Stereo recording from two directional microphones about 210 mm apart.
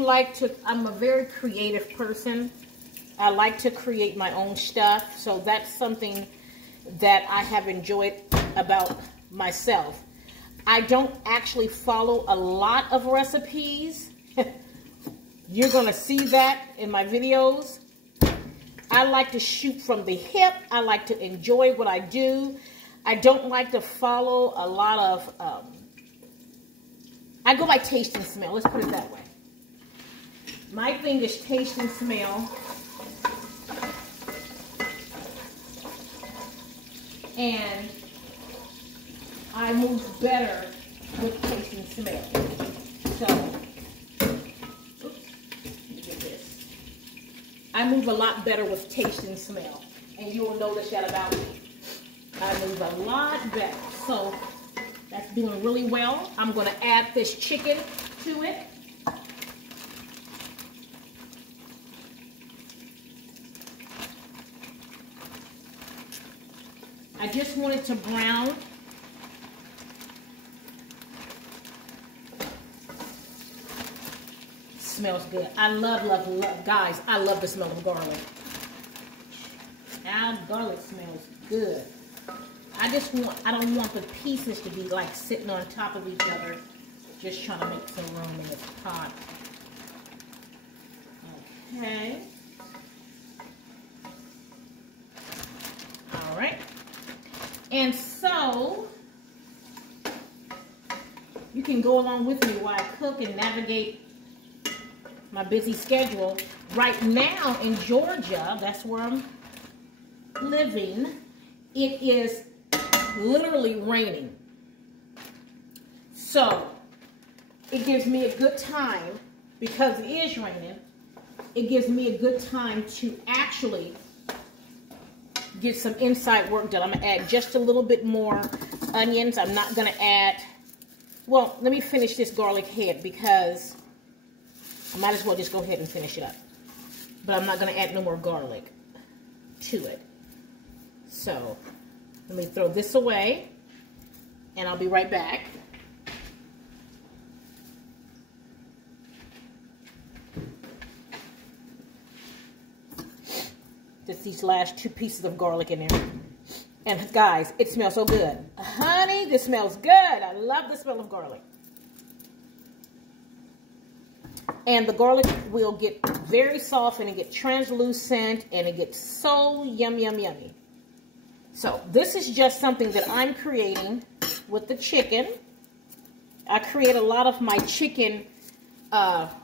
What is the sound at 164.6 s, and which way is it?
Speech, 15° right (ahead or behind).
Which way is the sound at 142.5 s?
15° right (ahead or behind).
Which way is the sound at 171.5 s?
15° right (ahead or behind).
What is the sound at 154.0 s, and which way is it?
A woman's voice, 15° right (ahead or behind).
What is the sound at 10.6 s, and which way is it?
A woman's voice, 20° right (ahead or behind).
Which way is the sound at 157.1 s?
15° right (ahead or behind).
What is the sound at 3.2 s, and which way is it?
A woman's voice, 15° right (ahead or behind).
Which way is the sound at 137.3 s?
15° right (ahead or behind).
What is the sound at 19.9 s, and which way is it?
A woman's voice, 15° right (ahead or behind).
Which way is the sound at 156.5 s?
15° right (ahead or behind).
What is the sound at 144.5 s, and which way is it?
A woman's voice, 15° right (ahead or behind).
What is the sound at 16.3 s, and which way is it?
A woman's voice, 15° right (ahead or behind).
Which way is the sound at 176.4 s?
20° right (ahead or behind).